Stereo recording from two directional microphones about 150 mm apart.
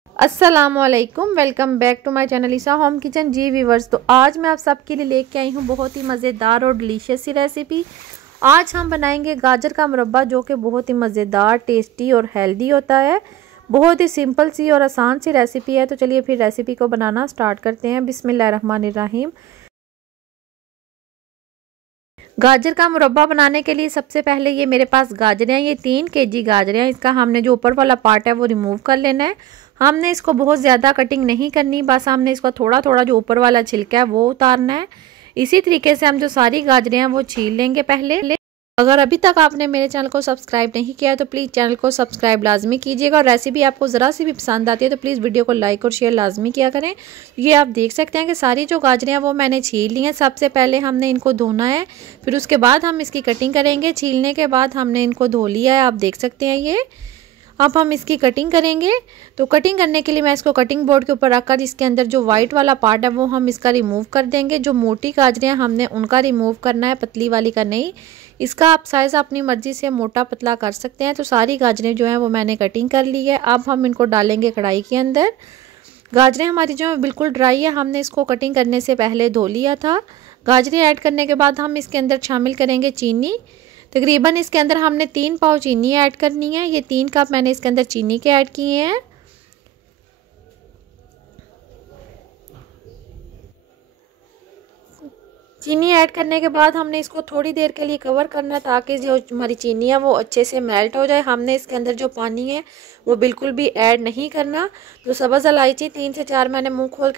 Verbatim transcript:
अस्सलामुअलैकुम, welcome back to my channel Isa home kitchen. Ji viewers, तो आज मैं आप सबके लिए लेके आई हूँ बहुत ही मज़ेदार और डिलीशियस सी रेसिपी। आज हम बनाएंगे गाजर का मुरब्बा, जो कि बहुत ही मज़ेदार, टेस्टी और हेल्दी होता है। बहुत ही सिंपल सी और आसान सी रेसिपी है। तो चलिए फिर रेसिपी को बनाना स्टार्ट करते हैं। बिस्मिल्लाहिर्रहमानिर्रहीम। गाजर का मुरब्बा बनाने के लिए सबसे पहले ये मेरे पास गाजरें हैं, ये तीन केजी गाजरें हैं। इसका हमने जो ऊपर वाला पार्ट है वो रिमूव कर लेना है। हमने इसको बहुत ज़्यादा कटिंग नहीं करनी, बस हमने इसको थोड़ा थोड़ा जो ऊपर वाला छिलका है वो उतारना है। इसी तरीके से हम जो सारी गाजरें हैं वो छील लेंगे पहले। अगर अभी तक आपने मेरे चैनल को सब्सक्राइब नहीं किया तो प्लीज़ चैनल को सब्सक्राइब लाजमी कीजिएगा। और रेसिपी आपको ज़रा सी भी पसंद आती है तो प्लीज़ वीडियो को लाइक और शेयर लाजमी किया करें। ये आप देख सकते हैं कि सारी जो गाजरें हैं वो मैंने छील ली हैं। सबसे पहले हमने इनको धोना है, फिर उसके बाद हम इसकी कटिंग करेंगे। छीलने के बाद हमने इनको धो लिया है, आप देख सकते हैं ये। अब हम इसकी कटिंग करेंगे। तो कटिंग करने के लिए मैं इसको कटिंग बोर्ड के ऊपर रखकर इसके अंदर जो वाइट वाला पार्ट है वो हम इसका रिमूव कर देंगे। जो मोटी गाजरें हैं हमने उनका रिमूव करना है, पतली वाली का नहीं। इसका आप साइज़ अपनी मर्ज़ी से मोटा पतला कर सकते हैं। तो सारी गाजरें जो हैं वो मैंने कटिंग कर ली है। अब हम इनको डालेंगे कढ़ाई के अंदर। गाजरें हमारी जो है बिल्कुल ड्राई है, हमने इसको कटिंग करने से पहले धो लिया था। गाजरें ऐड करने के बाद हम इसके अंदर शामिल करेंगे चीनी। तकरीबन इसके अंदर हमने तीन पाव चीनी ऐड करनी है। ये तीन कप मैंने इसके अंदर चीनी के ऐड किए हैं। चीनी ऐड करने के बाद हमने इसको थोड़ी देर के लिए कवर करना है ताकि जो हमारी चीनी है वो अच्छे से मेल्ट हो जाए। हमने इसके अंदर जो पानी है वो बिल्कुल भी ऐड नहीं करना। तो सब्ज़ इलायची तीन से चार मैंने मुंह खोल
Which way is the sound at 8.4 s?
15° right (ahead or behind).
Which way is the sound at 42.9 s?
20° right (ahead or behind).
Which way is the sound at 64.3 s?
20° right (ahead or behind).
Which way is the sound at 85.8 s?
20° right (ahead or behind).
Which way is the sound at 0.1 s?
20° right (ahead or behind).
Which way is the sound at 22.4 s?
35° right (ahead or behind).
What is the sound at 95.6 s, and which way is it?
A woman's voice, 25° right (ahead or behind).